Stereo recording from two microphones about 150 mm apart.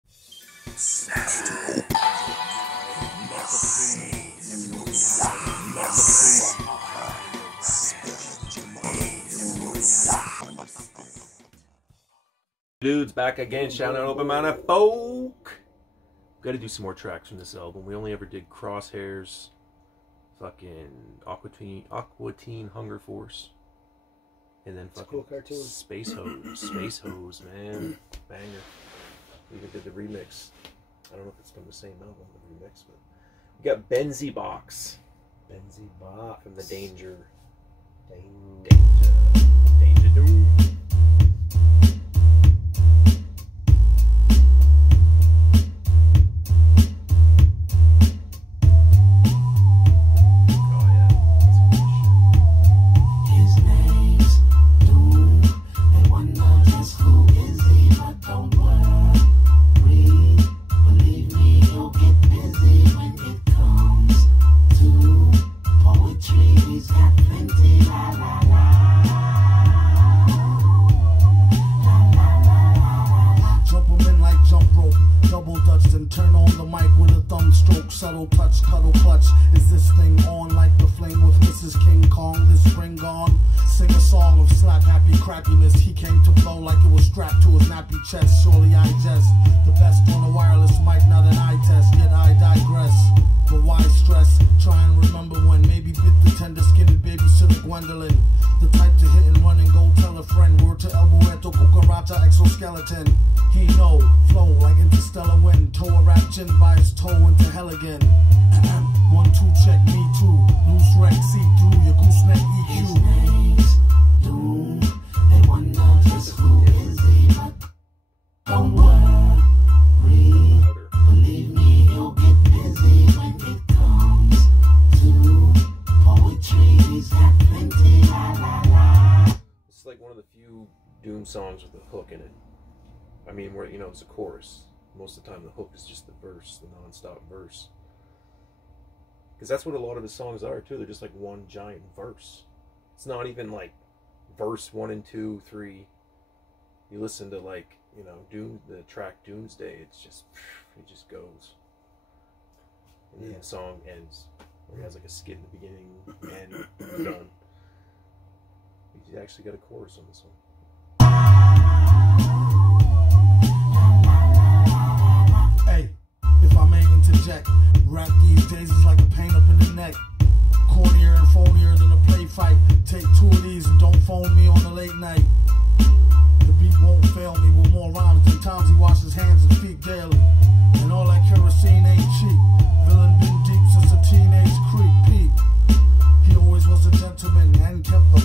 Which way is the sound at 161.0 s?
50° right (ahead or behind).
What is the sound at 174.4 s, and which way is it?
Music, 50° right (ahead or behind).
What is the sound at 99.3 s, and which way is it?
Music, 50° right (ahead or behind).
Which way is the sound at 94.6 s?
50° right (ahead or behind).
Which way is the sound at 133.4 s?
10° right (ahead or behind).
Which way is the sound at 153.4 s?
15° right (ahead or behind).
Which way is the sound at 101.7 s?
50° right (ahead or behind).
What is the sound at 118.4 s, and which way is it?
Music, 50° right (ahead or behind).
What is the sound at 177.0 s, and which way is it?
Music, 50° right (ahead or behind).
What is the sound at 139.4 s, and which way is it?
Speech, 15° right (ahead or behind).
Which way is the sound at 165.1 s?
50° right (ahead or behind).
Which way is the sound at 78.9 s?
50° right (ahead or behind).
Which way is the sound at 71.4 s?
50° right (ahead or behind).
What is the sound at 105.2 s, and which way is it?
Music, 50° right (ahead or behind).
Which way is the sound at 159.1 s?
15° right (ahead or behind).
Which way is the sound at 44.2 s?
50° right (ahead or behind).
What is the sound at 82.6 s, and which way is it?
Music, 50° right (ahead or behind).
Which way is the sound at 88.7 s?
50° right (ahead or behind).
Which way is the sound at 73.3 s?
50° right (ahead or behind).